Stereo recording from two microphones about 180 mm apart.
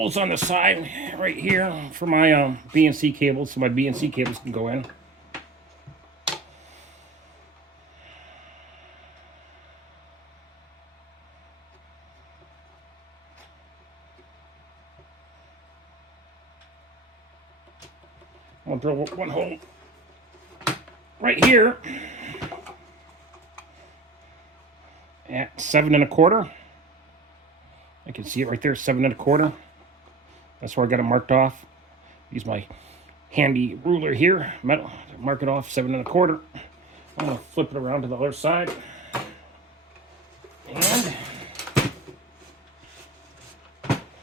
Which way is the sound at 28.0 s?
45° right (ahead or behind).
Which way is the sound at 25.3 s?
45° right (ahead or behind).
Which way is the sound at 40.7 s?
35° right (ahead or behind).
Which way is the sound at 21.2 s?
45° right (ahead or behind).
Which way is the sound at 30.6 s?
45° right (ahead or behind).